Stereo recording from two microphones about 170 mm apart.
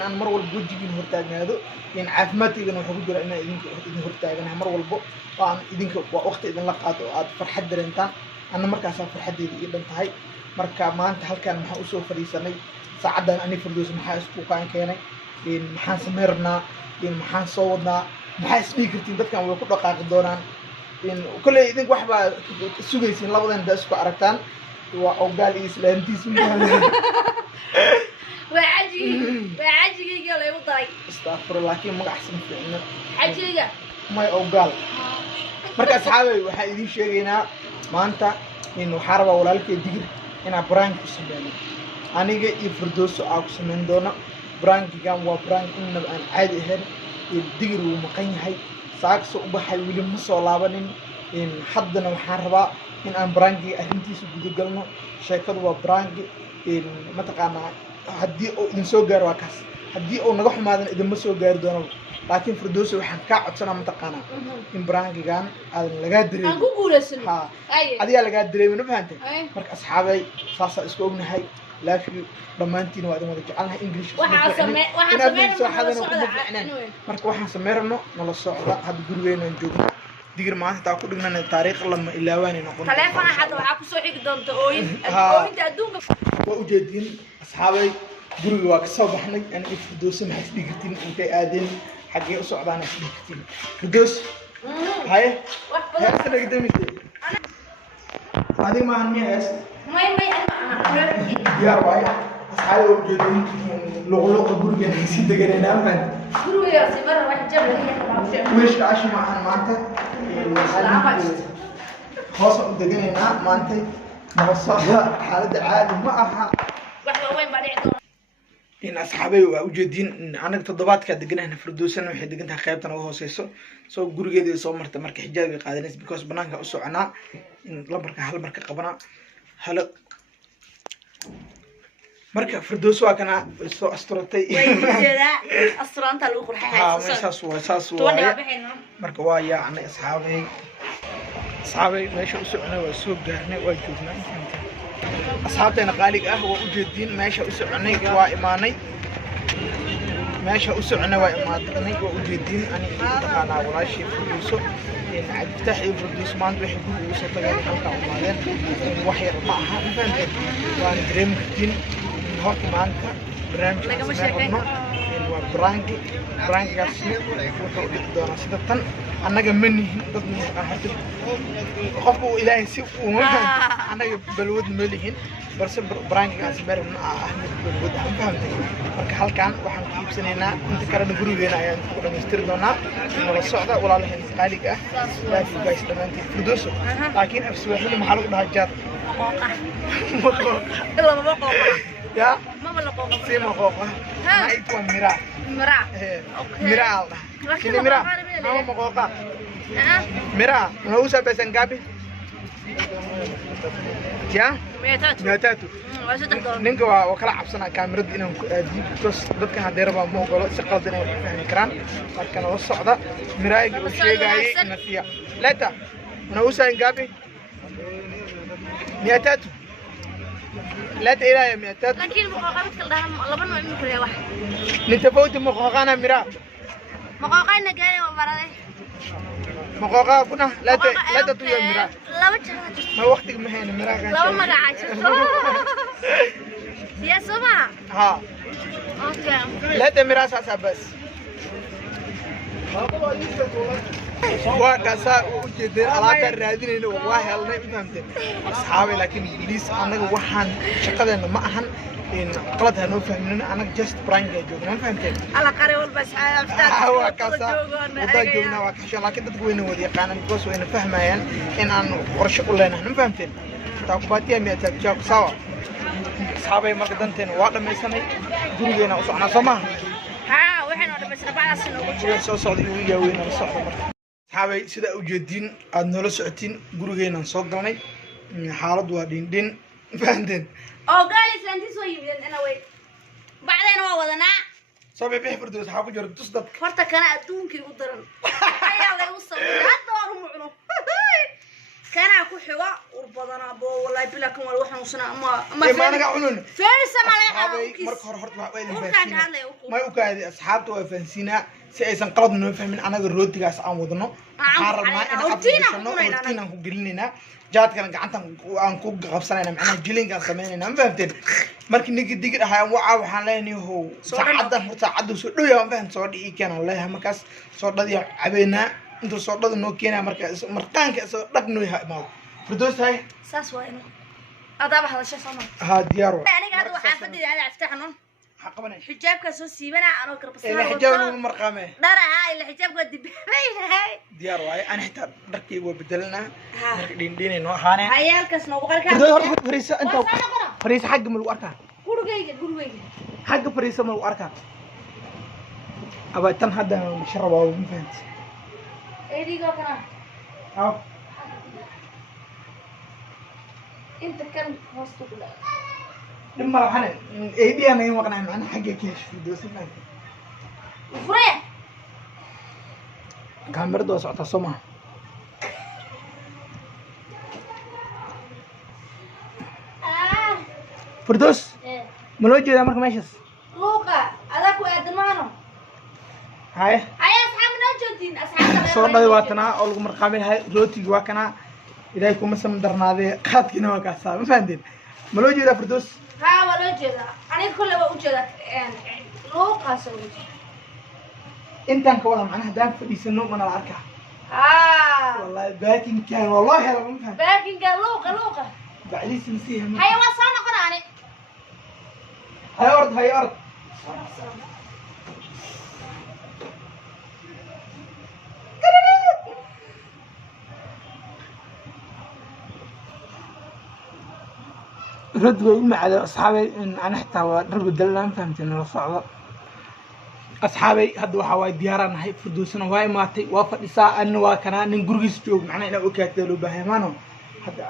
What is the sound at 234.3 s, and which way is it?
Speech, 20° left (ahead or behind).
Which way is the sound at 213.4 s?
5° left (ahead or behind).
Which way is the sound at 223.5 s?
25° left (ahead or behind).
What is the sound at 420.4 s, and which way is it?
A man's voice, centre (ahead or behind).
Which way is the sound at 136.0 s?
25° left (ahead or behind).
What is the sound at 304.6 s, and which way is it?
A man's voice, centre (ahead or behind).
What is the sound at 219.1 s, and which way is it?
A man's voice, centre (ahead or behind).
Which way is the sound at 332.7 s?
10° left (ahead or behind).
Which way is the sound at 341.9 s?
10° left (ahead or behind).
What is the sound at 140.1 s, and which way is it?
Speech, 20° right (ahead or behind).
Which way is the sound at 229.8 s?
Centre (ahead or behind).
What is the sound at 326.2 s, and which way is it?
A woman's voice, 15° left (ahead or behind).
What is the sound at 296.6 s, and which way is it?
A man's voice, 25° left (ahead or behind).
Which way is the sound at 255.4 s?
20° left (ahead or behind).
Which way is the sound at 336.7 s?
10° left (ahead or behind).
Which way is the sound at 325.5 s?
10° right (ahead or behind).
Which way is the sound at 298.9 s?
25° left (ahead or behind).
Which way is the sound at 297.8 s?
Centre (ahead or behind).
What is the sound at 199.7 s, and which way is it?
Speech, 25° left (ahead or behind).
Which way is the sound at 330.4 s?
10° right (ahead or behind).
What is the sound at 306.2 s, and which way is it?
A man's voice, centre (ahead or behind).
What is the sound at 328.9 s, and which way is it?
A woman's voice, 15° left (ahead or behind).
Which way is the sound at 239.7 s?
Centre (ahead or behind).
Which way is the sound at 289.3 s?
Centre (ahead or behind).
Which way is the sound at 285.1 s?
Centre (ahead or behind).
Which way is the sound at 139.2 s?
5° right (ahead or behind).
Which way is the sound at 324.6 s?
20° left (ahead or behind).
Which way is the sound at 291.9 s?
15° left (ahead or behind).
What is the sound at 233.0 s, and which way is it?
A man's voice, 5° right (ahead or behind).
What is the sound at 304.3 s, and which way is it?
A man's voice, 20° left (ahead or behind).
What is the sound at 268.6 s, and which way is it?
Speech, 20° right (ahead or behind).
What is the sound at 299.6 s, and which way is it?
A man's voice, 5° left (ahead or behind).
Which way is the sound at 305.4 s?
20° left (ahead or behind).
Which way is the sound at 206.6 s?
5° left (ahead or behind).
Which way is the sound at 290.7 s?
20° left (ahead or behind).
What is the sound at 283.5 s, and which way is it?
A woman's voice, 30° left (ahead or behind).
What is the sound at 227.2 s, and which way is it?
Speech, 15° left (ahead or behind).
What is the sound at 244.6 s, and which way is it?
A man's voice, centre (ahead or behind).